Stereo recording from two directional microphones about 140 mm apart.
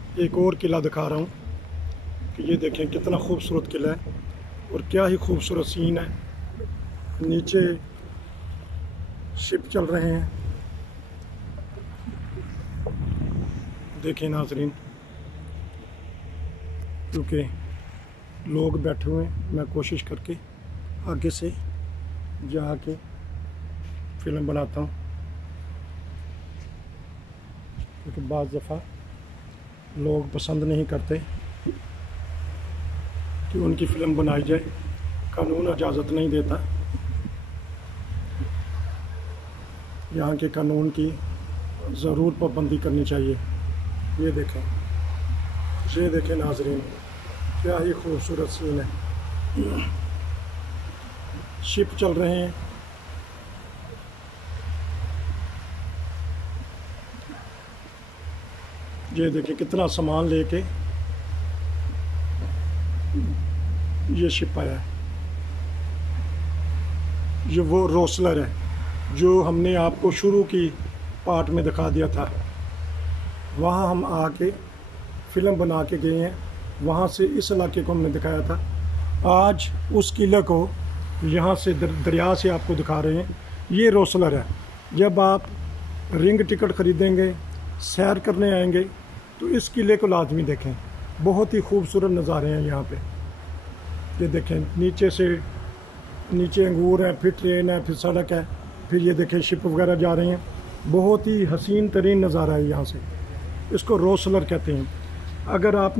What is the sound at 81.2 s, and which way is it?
A man's voice, 10° right (ahead or behind).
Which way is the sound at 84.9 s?
20° left (ahead or behind).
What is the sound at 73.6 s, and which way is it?
Speech, 15° right (ahead or behind).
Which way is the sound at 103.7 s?
15° right (ahead or behind).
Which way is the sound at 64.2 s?
Centre (ahead or behind).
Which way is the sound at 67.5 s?
Centre (ahead or behind).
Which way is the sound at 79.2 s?
45° right (ahead or behind).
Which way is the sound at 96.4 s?
20° right (ahead or behind).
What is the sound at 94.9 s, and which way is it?
Speech, 5° right (ahead or behind).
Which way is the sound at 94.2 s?
15° left (ahead or behind).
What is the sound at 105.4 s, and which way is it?
Speech, 5° left (ahead or behind).